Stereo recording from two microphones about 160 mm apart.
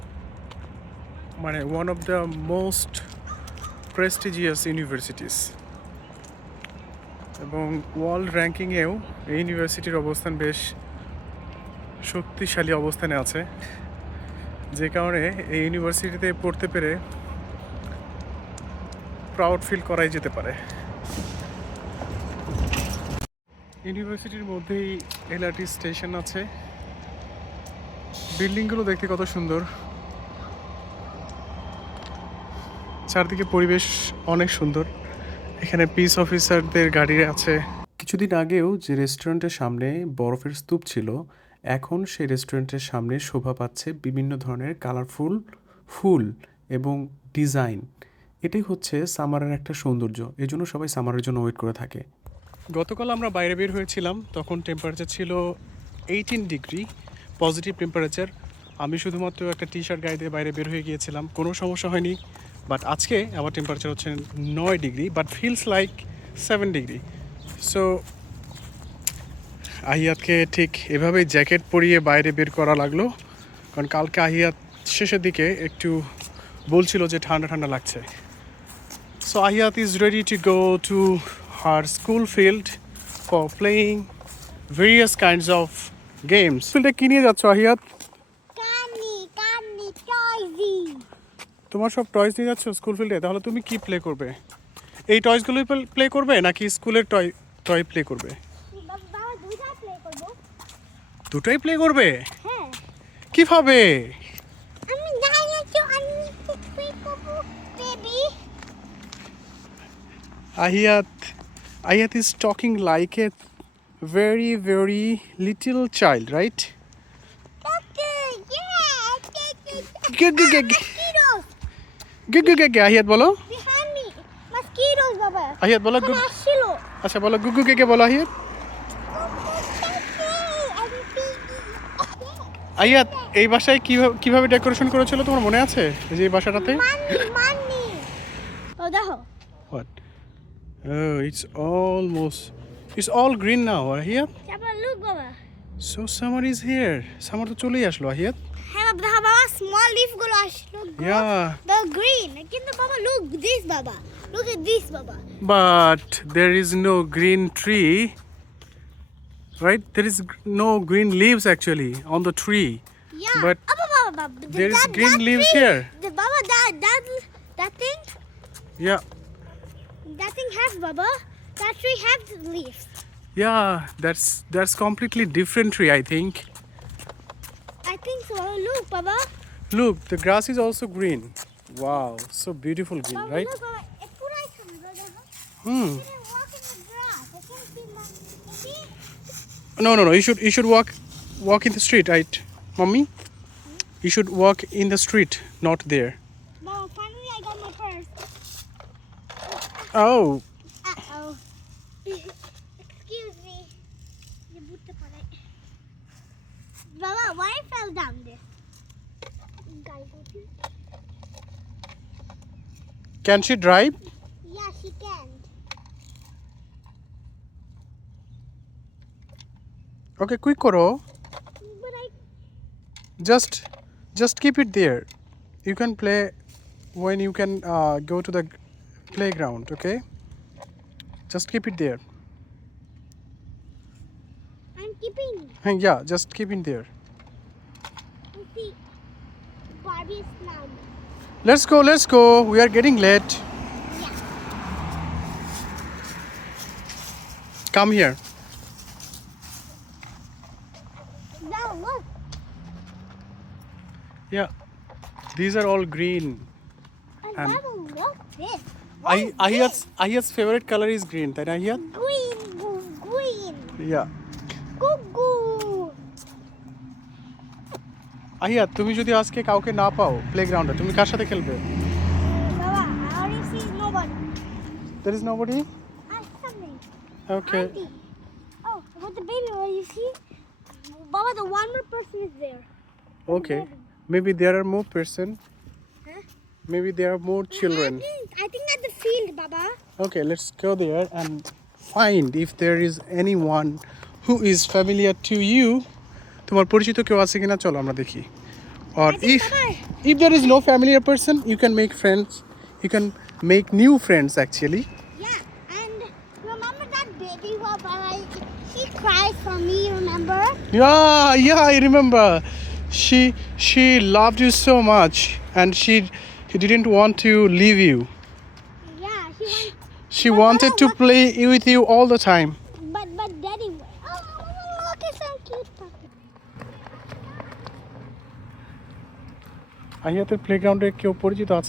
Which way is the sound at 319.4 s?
15° right (ahead or behind).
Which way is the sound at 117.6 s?
40° right (ahead or behind).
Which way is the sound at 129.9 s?
90° right.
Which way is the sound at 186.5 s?
25° right (ahead or behind).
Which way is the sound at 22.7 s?
45° left (ahead or behind).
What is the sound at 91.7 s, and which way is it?
Speech, 10° right (ahead or behind).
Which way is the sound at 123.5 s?
40° right (ahead or behind).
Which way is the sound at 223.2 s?
5° right (ahead or behind).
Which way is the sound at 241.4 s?
10° right (ahead or behind).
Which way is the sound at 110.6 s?
Centre (ahead or behind).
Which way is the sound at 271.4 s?
80° right.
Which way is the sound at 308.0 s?
50° right (ahead or behind).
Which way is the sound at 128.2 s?
45° left (ahead or behind).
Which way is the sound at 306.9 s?
45° right (ahead or behind).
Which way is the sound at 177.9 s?
45° right (ahead or behind).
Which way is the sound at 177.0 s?
30° right (ahead or behind).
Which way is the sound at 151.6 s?
55° right (ahead or behind).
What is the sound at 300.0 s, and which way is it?
Speech, 40° right (ahead or behind).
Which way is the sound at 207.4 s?
40° right (ahead or behind).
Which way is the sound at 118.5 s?
45° right (ahead or behind).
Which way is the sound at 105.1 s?
30° right (ahead or behind).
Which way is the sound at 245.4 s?
80° right.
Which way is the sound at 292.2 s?
25° right (ahead or behind).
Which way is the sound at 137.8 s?
60° right (ahead or behind).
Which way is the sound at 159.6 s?
10° right (ahead or behind).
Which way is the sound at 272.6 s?
35° right (ahead or behind).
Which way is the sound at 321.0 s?
15° right (ahead or behind).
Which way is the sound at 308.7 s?
50° right (ahead or behind).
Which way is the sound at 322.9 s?
15° right (ahead or behind).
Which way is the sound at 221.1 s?
40° right (ahead or behind).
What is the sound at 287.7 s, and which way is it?
A child's voice, 75° right (ahead or behind).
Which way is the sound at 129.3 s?
45° right (ahead or behind).